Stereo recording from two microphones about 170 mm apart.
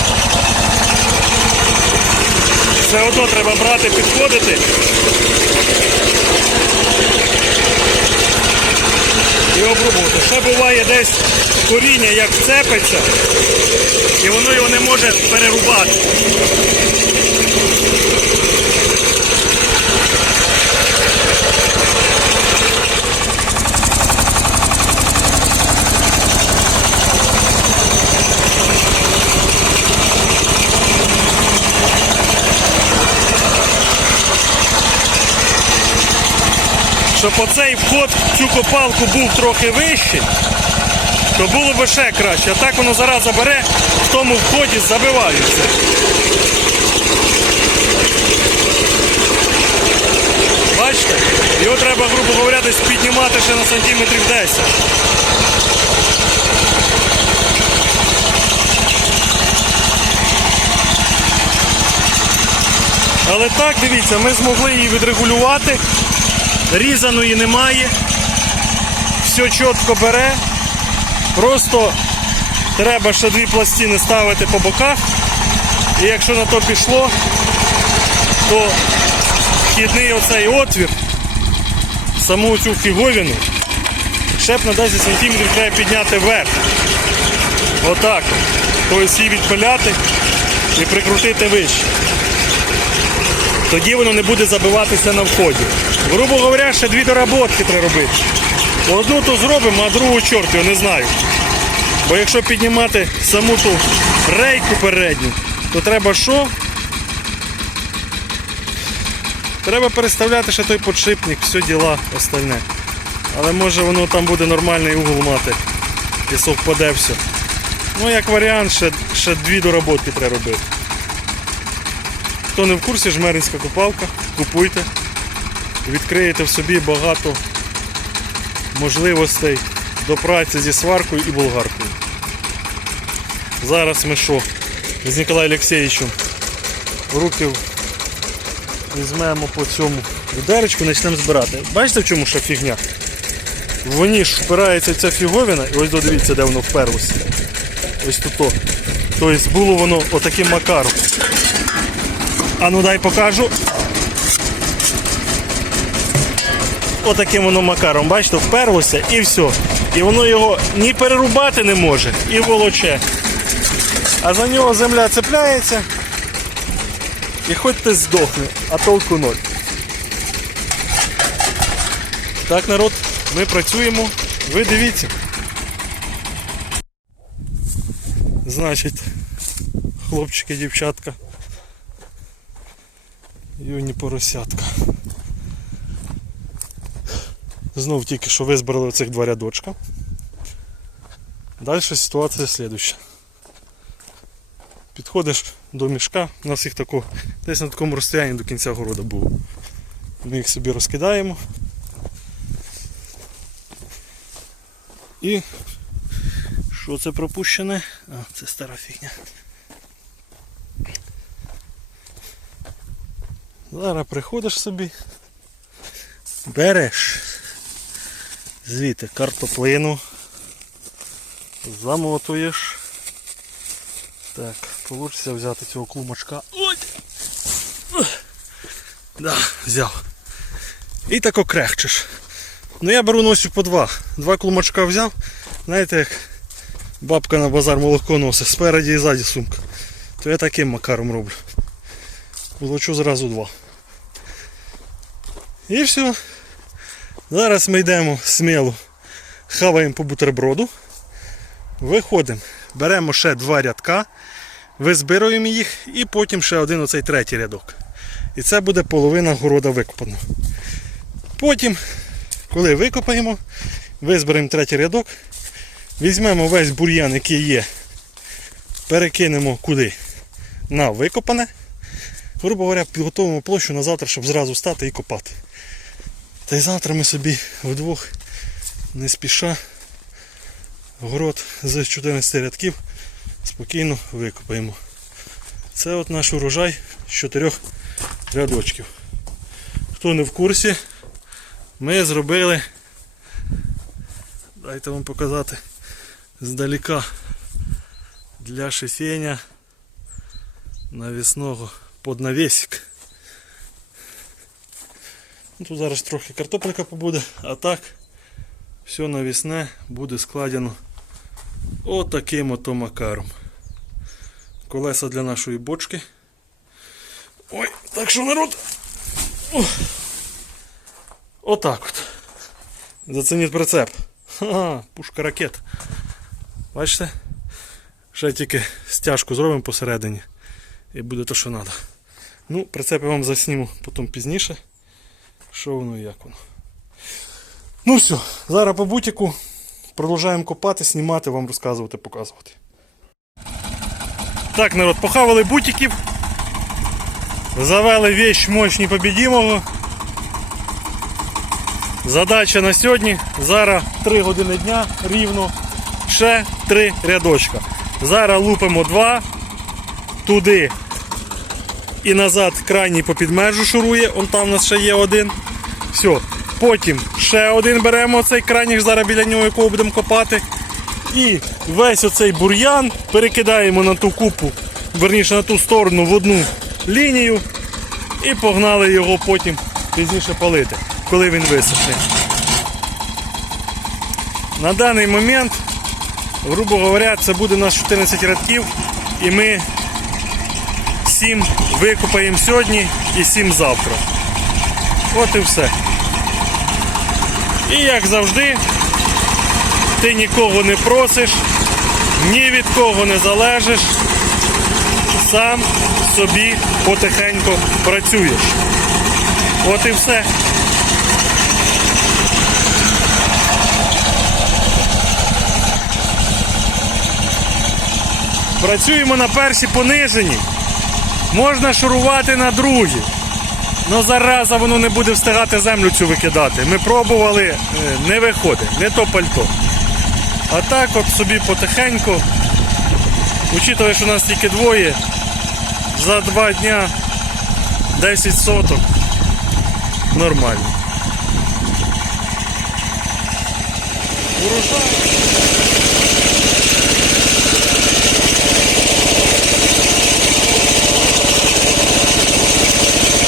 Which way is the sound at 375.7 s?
10° right (ahead or behind).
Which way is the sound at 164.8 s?
20° right (ahead or behind).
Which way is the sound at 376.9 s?
10° left (ahead or behind).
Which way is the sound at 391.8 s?
10° right (ahead or behind).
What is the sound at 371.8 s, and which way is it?
Speech, centre (ahead or behind).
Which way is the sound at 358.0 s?
10° right (ahead or behind).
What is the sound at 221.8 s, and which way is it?
Speech, 15° left (ahead or behind).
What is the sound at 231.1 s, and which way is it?
Speech, 5° right (ahead or behind).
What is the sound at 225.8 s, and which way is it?
Speech, 5° left (ahead or behind).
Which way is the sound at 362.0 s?
Centre (ahead or behind).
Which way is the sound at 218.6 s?
5° right (ahead or behind).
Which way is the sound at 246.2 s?
20° right (ahead or behind).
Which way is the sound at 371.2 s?
25° right (ahead or behind).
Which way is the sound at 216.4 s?
10° right (ahead or behind).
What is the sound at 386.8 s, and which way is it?
Speech, 10° right (ahead or behind).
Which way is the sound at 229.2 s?
10° right (ahead or behind).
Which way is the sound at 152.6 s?
Centre (ahead or behind).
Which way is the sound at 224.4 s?
10° left (ahead or behind).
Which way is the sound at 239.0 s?
20° right (ahead or behind).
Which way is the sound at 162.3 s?
10° right (ahead or behind).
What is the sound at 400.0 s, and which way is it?
Speech, 5° right (ahead or behind).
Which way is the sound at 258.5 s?
20° right (ahead or behind).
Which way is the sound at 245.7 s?
25° right (ahead or behind).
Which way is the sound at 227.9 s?
10° left (ahead or behind).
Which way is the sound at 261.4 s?
5° right (ahead or behind).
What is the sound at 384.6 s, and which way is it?
Speech, 10° right (ahead or behind).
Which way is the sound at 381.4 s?
5° right (ahead or behind).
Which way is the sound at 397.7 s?
5° right (ahead or behind).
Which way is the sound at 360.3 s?
15° right (ahead or behind).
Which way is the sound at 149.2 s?
Centre (ahead or behind).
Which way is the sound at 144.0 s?
Centre (ahead or behind).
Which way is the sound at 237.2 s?
15° right (ahead or behind).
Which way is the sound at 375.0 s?
5° left (ahead or behind).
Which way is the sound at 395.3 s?
10° right (ahead or behind).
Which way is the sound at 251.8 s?
25° right (ahead or behind).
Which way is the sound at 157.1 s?
5° left (ahead or behind).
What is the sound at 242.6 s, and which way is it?
Speech, 25° right (ahead or behind).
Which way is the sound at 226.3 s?
5° left (ahead or behind).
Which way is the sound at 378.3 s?
10° right (ahead or behind).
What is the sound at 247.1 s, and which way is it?
Speech, 5° right (ahead or behind).